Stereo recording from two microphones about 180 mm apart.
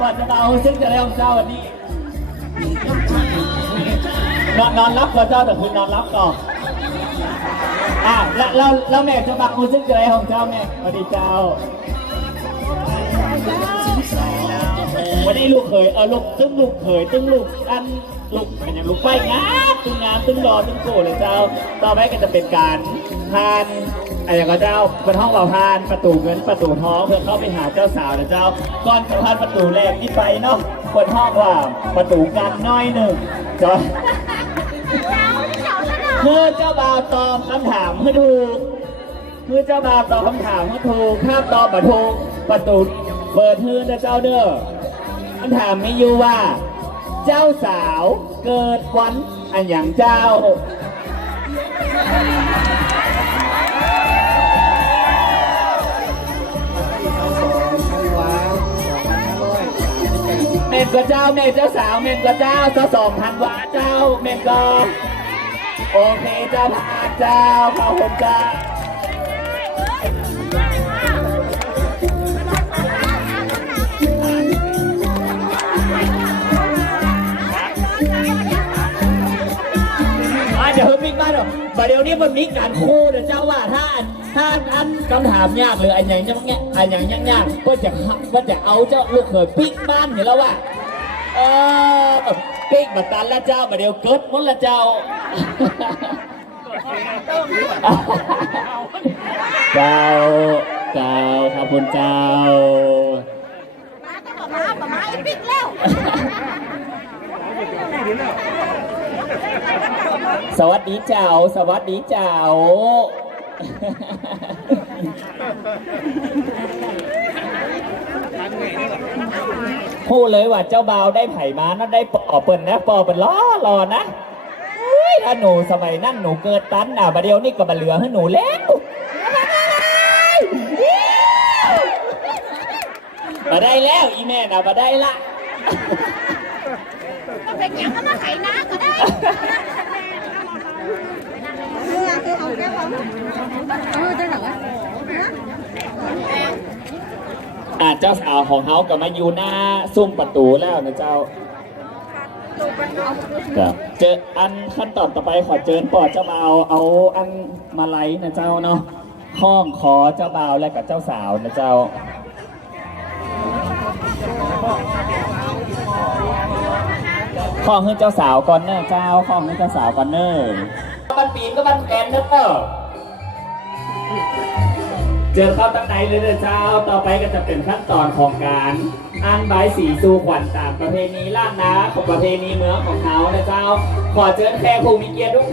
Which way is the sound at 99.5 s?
40° right (ahead or behind).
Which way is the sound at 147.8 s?
45° right (ahead or behind).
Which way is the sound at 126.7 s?
50° right (ahead or behind).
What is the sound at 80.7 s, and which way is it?
A man's voice, 70° right (ahead or behind).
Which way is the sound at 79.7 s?
70° right (ahead or behind).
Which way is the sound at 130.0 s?
50° right (ahead or behind).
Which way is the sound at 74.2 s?
70° right (ahead or behind).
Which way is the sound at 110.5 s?
70° right (ahead or behind).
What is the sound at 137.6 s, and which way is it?
Chatter, 50° left (ahead or behind).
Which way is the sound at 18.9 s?
50° right (ahead or behind).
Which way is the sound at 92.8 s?
50° right (ahead or behind).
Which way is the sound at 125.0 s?
45° right (ahead or behind).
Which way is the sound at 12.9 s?
45° right (ahead or behind).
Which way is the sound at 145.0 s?
65° right (ahead or behind).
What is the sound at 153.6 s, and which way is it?
Speech, 30° right (ahead or behind).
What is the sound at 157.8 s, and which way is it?
Speech, 65° right (ahead or behind).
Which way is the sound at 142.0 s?
25° left (ahead or behind).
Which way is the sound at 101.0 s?
35° right (ahead or behind).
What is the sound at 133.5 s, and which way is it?
Speech, 55° right (ahead or behind).